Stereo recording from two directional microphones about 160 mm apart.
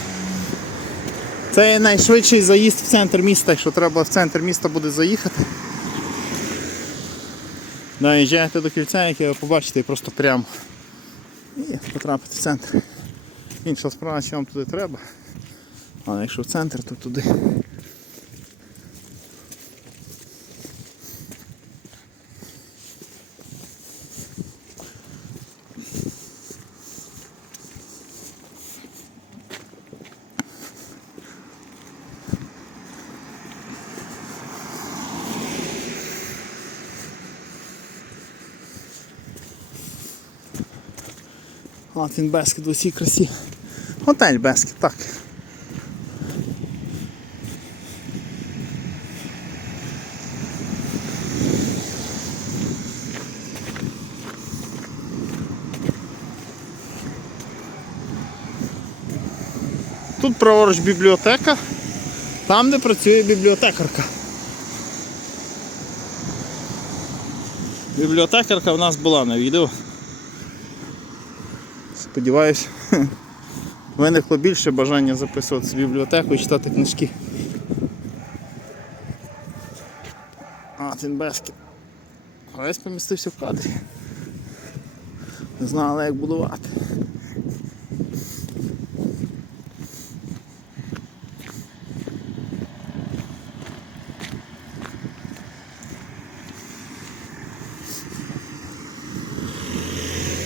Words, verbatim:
Це найшвидший заїзд в центр міста, якщо треба в центр міста буде заїхати. Доїжджаєте до кільця, яке ви побачите, і просто прямо. І потрапити в центр. Інша справа, чи вам туди треба. Але якщо в центр, то туди. От він Бескет в усій красі. Готель Бескет, так. Тут праворуч бібліотека, там де працює бібліотекарка. Бібліотекарка в нас була на відео. Сподіваюсь, виникло більше бажання записуватися в бібліотеку і читати книжки. А, він Бескет. Весь помістився в кадрі. Не знали, як будувати.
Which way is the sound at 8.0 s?
35° left (ahead or behind).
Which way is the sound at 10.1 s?
30° left (ahead or behind).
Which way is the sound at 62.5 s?
35° left (ahead or behind).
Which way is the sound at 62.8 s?
60° left (ahead or behind).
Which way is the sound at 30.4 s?
25° left (ahead or behind).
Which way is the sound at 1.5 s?
35° left (ahead or behind).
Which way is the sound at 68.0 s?
40° left (ahead or behind).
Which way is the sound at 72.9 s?
20° left (ahead or behind).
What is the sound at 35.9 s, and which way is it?
Vehicle, 90° right.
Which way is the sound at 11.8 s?
5° left (ahead or behind).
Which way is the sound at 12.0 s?
30° left (ahead or behind).